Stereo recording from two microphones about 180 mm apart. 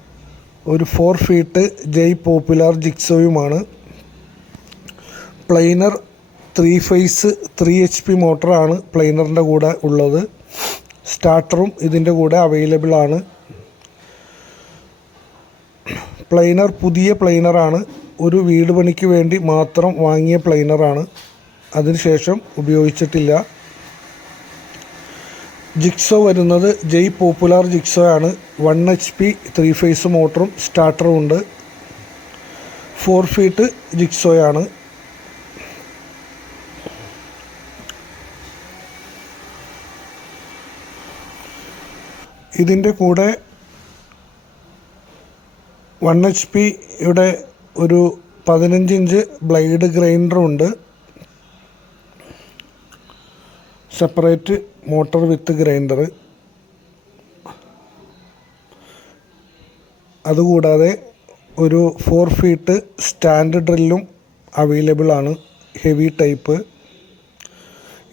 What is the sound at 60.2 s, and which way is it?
A man's voice, 15° left (ahead or behind).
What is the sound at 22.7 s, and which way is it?
Speech, 10° left (ahead or behind).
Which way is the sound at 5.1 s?
10° left (ahead or behind).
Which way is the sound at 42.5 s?
20° left (ahead or behind).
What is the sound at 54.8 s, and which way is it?
Speech, 5° right (ahead or behind).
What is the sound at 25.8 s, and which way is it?
Speech, 5° left (ahead or behind).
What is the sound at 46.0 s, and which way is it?
A man's voice, 10° left (ahead or behind).